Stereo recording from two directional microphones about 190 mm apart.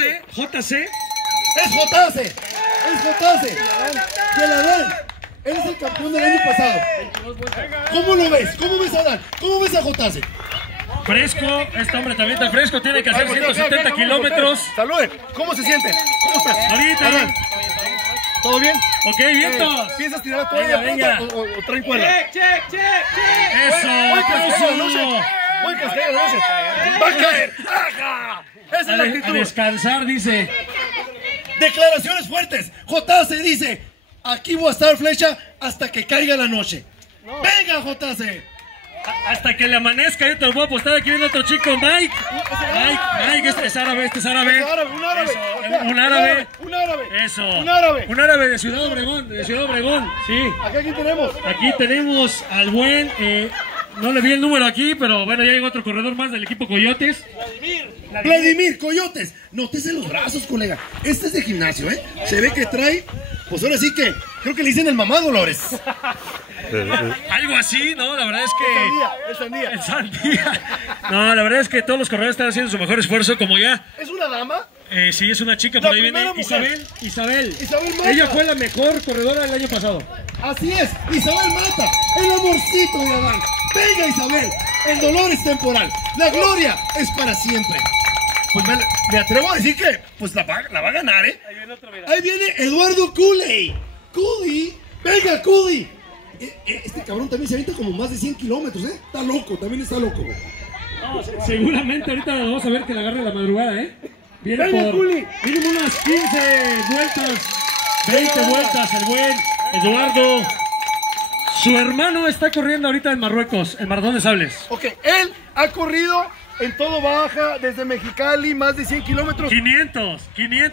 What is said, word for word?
J C. Es J C. Es J C. Que la dan. Él es el campeón del año pasado. ¿Cómo lo ves? ¿Cómo ves a Dan? ¿Cómo ves a J C? Fresco, este hombre también está fresco, tiene que hacer ciento setenta kilómetros. Saluden, ¿cómo se sienten? ¿Cómo estás? Ahorita, Dan. ¿Todo bien? Ok, vientos. Eh, ¿Piensas tirar la toalla venga, venga. O, o, o traen cuerda? Check, check, check, check. Eso, buen casquero de la noche. Buen casquero de la noche. Va a caer. ¡Ajá! Esa a es la actitud. A descansar, dice. Declaraciones fuertes. J C dice, aquí voy a estar flecha hasta que caiga la noche. No. Venga, J C. Hasta que le amanezca, yo te lo voy a apostar. Aquí viene otro chico, Mike. Mike, Mike, este es árabe, este es árabe. Un árabe, un árabe. Un árabe. Eso. Un árabe. Un árabe de Ciudad Obregón, de Ciudad Obregón. Sí. Aquí, aquí tenemos. Aquí tenemos al buen, eh, no le vi el número aquí, pero bueno, ya llegó otro corredor más del equipo Coyotes. Vladimir. Vladimir, Vladimir Coyotes. Nótese los brazos, colega. Este es de gimnasio, ¿eh? Se ve que trae, pues ahora sí que, creo que le dicen el mamá Dolores. Algo así, ¿no? La verdad es que... El sandía, el sandía. No, la verdad es que todos los corredores están haciendo su mejor esfuerzo, como ya... ¿Es una dama? Eh, sí, es una chica, por ahí viene Isabel. Isabel. Isabel Mata. Ella fue la mejor corredora del año pasado. Así es, Isabel Mata, el amorcito de Adán. Venga, Isabel, el dolor es temporal, la gloria es para siempre. Pues me, me atrevo a decir que pues la va, la va a ganar, ¿eh? Ahí viene, otro, ahí viene Eduardo Cooley. Cooley, venga, Cooley. Este cabrón también se avienta como más de cien kilómetros, ¿eh? Está loco, también está loco. No, seguramente ahorita vamos a ver que le agarre la madrugada, ¿eh? Viene venga, por vienen unas quince vueltas, veinte vueltas el buen Eduardo. Su hermano está corriendo ahorita en Marruecos, en Maratón de Sables. Ok, él ha corrido en todo Baja, desde Mexicali, más de cien kilómetros. quinientos, quinientos.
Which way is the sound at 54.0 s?
10° left (ahead or behind).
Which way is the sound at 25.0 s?
55° right (ahead or behind).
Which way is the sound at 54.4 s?
5° right (ahead or behind).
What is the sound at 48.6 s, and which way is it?
Speech, 30° left (ahead or behind).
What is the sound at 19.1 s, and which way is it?
Speech, 45° right (ahead or behind).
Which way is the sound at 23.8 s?
50° right (ahead or behind).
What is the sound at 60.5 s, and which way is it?
Speech, 50° right (ahead or behind).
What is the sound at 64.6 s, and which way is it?
Speech, 30° right (ahead or behind).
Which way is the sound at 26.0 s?
55° right (ahead or behind).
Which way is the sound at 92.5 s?
40° left (ahead or behind).